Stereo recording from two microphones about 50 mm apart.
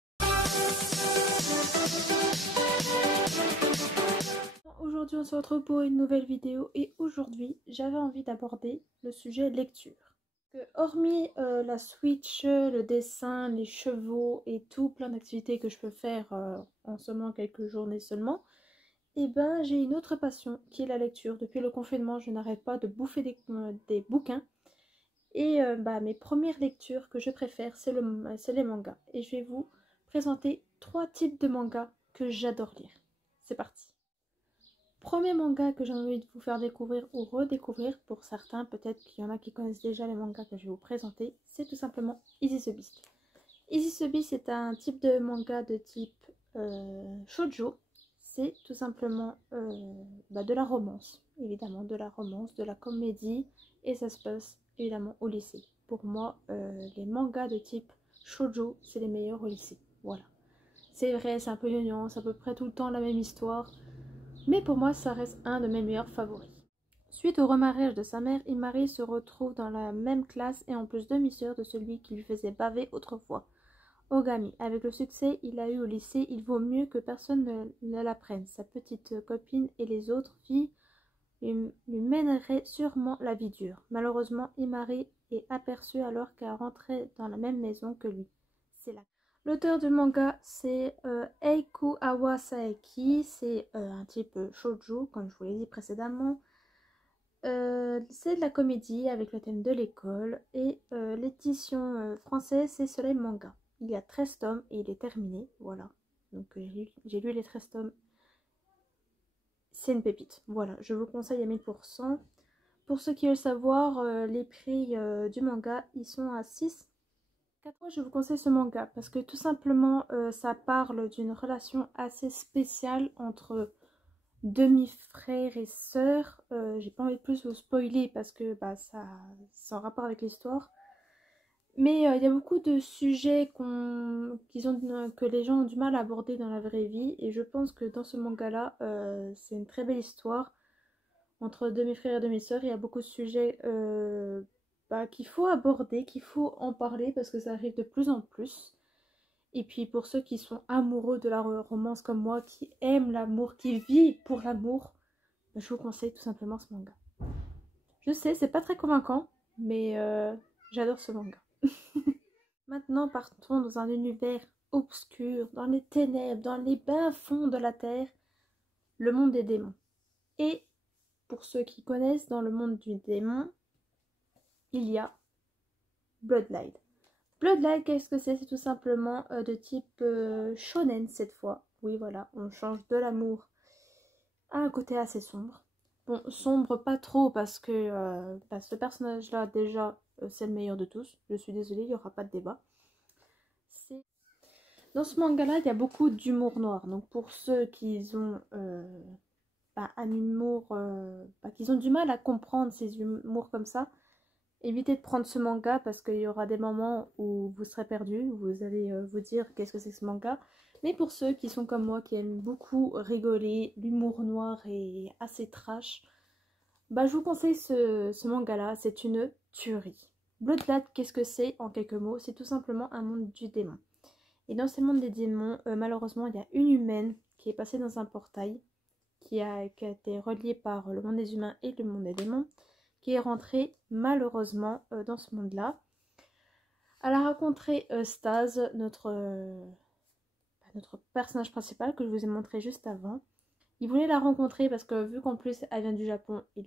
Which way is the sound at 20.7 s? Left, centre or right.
Centre.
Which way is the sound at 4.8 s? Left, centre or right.
Centre.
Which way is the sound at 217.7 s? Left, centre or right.
Right.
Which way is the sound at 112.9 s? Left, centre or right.
Centre.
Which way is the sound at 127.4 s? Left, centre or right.
Right.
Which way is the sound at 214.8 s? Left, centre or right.
Centre.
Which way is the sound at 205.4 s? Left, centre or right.
Right.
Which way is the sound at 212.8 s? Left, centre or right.
Right.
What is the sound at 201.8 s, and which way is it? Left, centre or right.
Speech, right.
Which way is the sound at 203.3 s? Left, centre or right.
Right.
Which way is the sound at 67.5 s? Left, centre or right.
Right.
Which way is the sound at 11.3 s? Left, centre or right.
Right.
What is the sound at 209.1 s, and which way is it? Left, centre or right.
Speech, right.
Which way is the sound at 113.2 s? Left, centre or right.
Right.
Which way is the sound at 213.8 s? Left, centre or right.
Centre.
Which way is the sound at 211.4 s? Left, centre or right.
Centre.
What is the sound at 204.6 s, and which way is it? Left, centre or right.
Speech, centre.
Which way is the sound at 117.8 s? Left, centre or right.
Centre.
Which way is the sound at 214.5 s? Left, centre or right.
Centre.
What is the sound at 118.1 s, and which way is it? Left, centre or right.
Speech, right.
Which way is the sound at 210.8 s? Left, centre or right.
Centre.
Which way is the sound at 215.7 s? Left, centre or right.
Centre.